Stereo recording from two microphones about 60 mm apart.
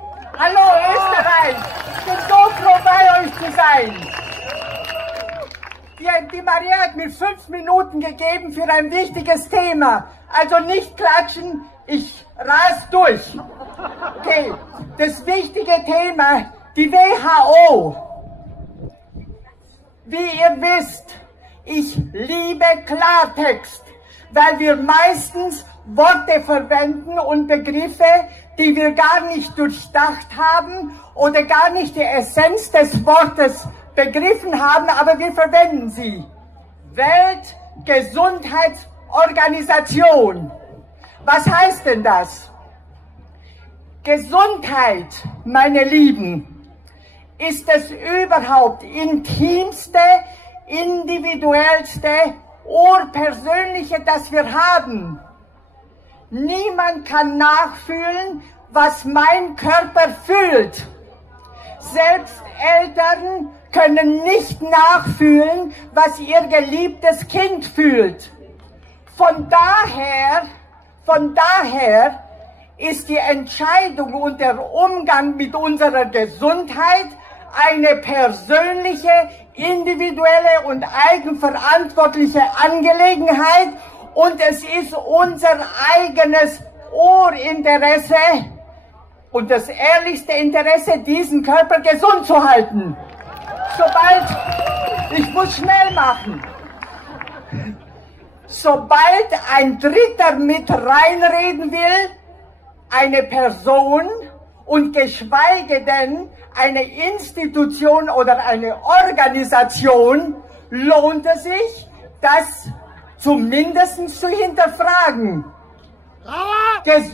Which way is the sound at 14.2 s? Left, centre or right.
Left.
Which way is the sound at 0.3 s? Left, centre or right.
Left.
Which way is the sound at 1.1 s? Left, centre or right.
Left.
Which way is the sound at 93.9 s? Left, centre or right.
Left.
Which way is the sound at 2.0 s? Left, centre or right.
Left.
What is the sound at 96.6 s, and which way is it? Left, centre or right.
Run, left.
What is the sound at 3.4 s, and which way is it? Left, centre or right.
Speech, left.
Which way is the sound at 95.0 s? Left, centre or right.
Left.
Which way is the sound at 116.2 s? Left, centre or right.
Centre.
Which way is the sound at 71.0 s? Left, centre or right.
Left.